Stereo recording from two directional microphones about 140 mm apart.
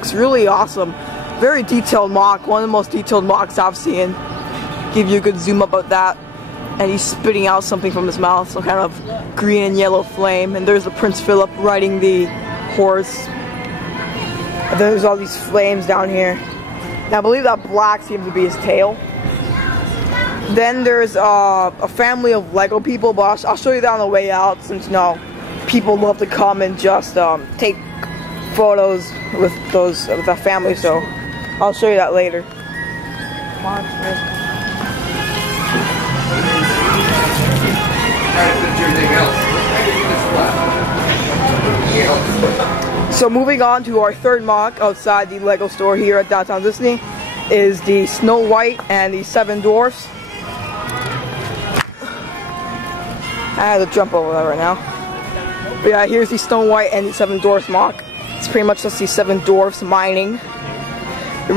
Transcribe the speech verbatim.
It's really awesome. Very detailed mock. One of the most detailed mocks I've seen. Give you a good zoom up of that. And he's spitting out something from his mouth, some kind of green and yellow flame. And there's the Prince Philip riding the horse. And there's all these flames down here. Now I believe that black seems to be his tail. Then there's uh, a family of Lego people, but I'll, I'll show you that on the way out, since you know people love to come and just um, take photos with those with that family. So I'll show you that later. So moving on to our third mock outside the Lego store here at Downtown Disney is the Snow White and the Seven Dwarfs. I had to jump over that right now. But yeah, here's the Snow White and the Seven Dwarfs mock. It's pretty much just the Seven Dwarfs mining.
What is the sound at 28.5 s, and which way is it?
Speech, 20° left (ahead or behind).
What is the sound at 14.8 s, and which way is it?
Speech, 25° left (ahead or behind).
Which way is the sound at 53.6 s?
30° left (ahead or behind).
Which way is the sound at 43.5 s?
25° left (ahead or behind).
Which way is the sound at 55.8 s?
30° left (ahead or behind).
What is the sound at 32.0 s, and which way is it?
Speech, 15° left (ahead or behind).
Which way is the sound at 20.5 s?
25° left (ahead or behind).